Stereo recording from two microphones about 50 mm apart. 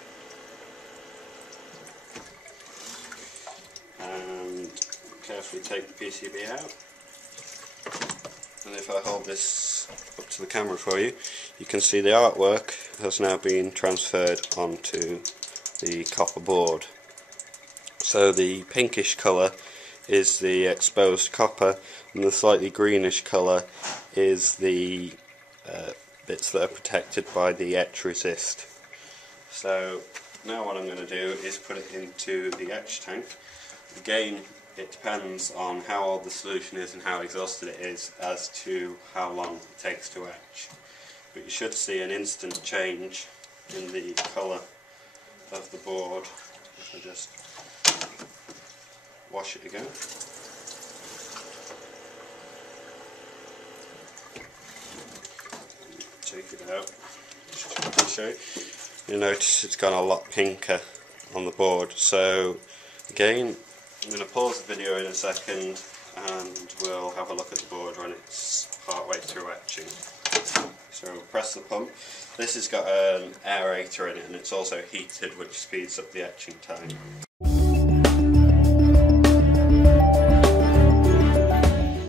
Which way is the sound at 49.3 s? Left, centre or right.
Centre.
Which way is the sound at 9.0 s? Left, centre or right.
Centre.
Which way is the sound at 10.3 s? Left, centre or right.
Centre.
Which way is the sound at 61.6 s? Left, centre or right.
Centre.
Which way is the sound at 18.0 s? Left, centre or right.
Centre.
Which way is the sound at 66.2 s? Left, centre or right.
Left.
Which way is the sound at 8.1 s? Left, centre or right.
Centre.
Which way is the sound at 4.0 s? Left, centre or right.
Centre.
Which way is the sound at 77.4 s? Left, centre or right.
Centre.